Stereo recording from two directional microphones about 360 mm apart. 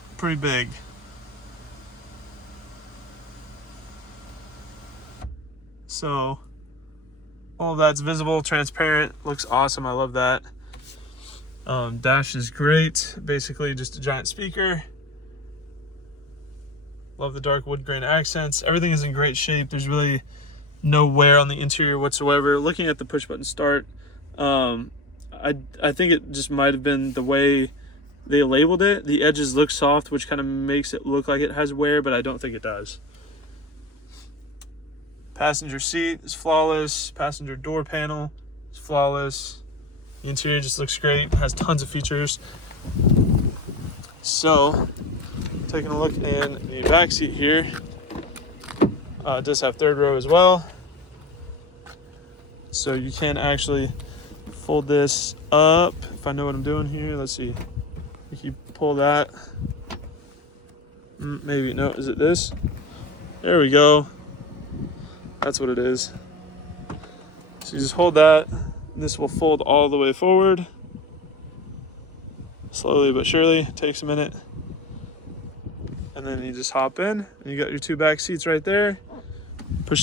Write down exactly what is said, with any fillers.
pretty big. So all of that's visible, transparent, looks awesome. I love that. Um, dash is great. Basically just a giant speaker. Love the dark wood grain accents. Everything is in great shape. There's really no wear on the interior whatsoever. Looking at the push button start, um, I, I think it just might have been the way they labeled it. The edges look soft, which kind of makes it look like it has wear, but I don't think it does. Passenger seat is flawless. Passenger door panel is flawless. The interior just looks great. It has tons of features. So, taking a look in the back seat here. Uh, it does have third row as well. So you can actually fold this up. If I know what I'm doing here, let's see. If you pull that, maybe, no, is it this? There we go. That's what it is. So you just hold that. This will fold all the way forward. Slowly but surely, it takes a minute. And then you just hop in, and you got your two back seats right there. Push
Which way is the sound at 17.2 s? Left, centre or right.
Centre.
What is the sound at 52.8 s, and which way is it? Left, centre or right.
Speech, centre.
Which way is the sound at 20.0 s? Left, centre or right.
Left.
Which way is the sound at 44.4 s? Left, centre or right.
Centre.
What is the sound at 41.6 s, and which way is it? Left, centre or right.
Speech, centre.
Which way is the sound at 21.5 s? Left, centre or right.
Centre.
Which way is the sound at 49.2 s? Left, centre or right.
Centre.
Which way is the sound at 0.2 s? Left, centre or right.
Centre.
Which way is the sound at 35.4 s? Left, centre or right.
Centre.